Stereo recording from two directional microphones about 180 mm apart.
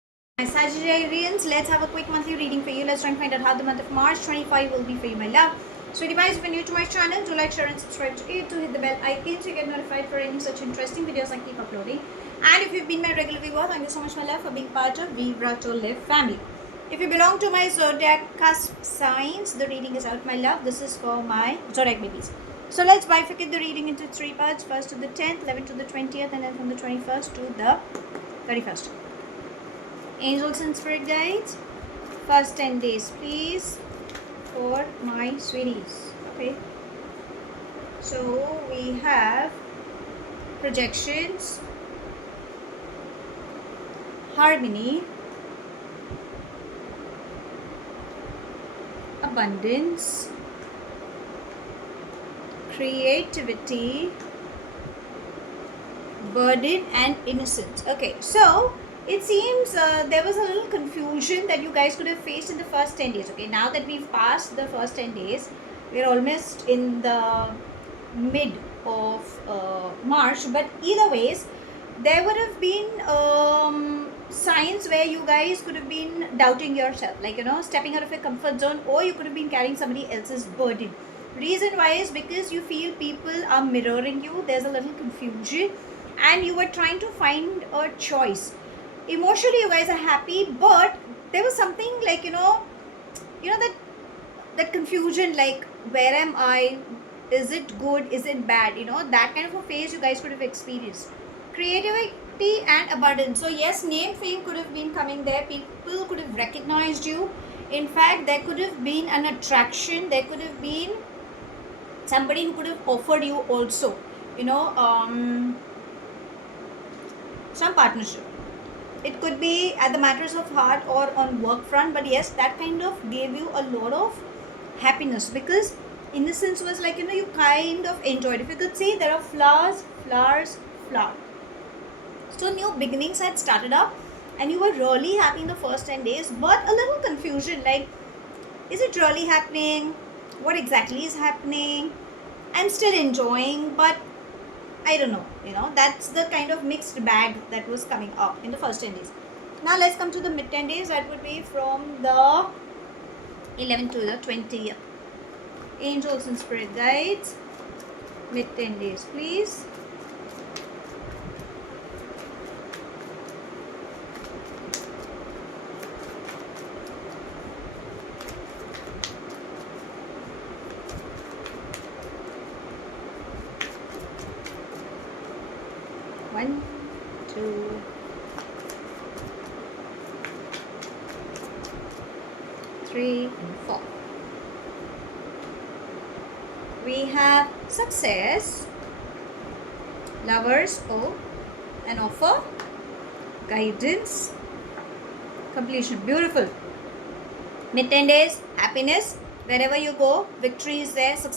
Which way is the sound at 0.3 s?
50° right (ahead or behind).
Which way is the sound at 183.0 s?
50° right (ahead or behind).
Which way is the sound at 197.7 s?
50° right (ahead or behind).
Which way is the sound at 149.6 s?
25° right (ahead or behind).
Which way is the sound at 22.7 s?
25° right (ahead or behind).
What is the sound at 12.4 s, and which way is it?
A woman's voice, 50° right (ahead or behind).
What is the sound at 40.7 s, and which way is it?
A woman's voice, 50° right (ahead or behind).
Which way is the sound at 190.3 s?
50° right (ahead or behind).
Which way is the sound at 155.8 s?
45° right (ahead or behind).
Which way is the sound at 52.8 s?
50° right (ahead or behind).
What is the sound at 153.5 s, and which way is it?
A woman's voice, 45° right (ahead or behind).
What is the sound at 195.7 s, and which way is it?
A woman's voice, 50° right (ahead or behind).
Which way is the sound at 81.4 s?
45° right (ahead or behind).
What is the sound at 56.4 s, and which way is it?
A woman's voice, 40° right (ahead or behind).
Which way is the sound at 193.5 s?
50° right (ahead or behind).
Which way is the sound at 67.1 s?
40° right (ahead or behind).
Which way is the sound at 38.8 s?
50° right (ahead or behind).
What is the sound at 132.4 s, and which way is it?
A woman's voice, 45° right (ahead or behind).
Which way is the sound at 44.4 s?
45° right (ahead or behind).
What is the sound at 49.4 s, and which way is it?
A woman's voice, 50° right (ahead or behind).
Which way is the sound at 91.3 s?
45° right (ahead or behind).